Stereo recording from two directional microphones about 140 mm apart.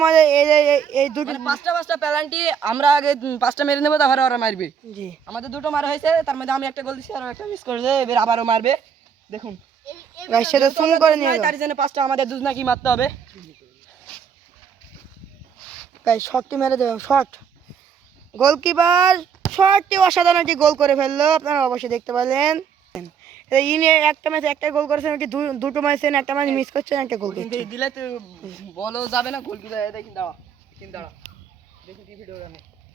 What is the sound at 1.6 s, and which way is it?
A man's voice, 15° left (ahead or behind).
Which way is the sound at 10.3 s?
5° left (ahead or behind).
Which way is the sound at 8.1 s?
40° right (ahead or behind).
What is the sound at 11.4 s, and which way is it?
Speech, 65° right (ahead or behind).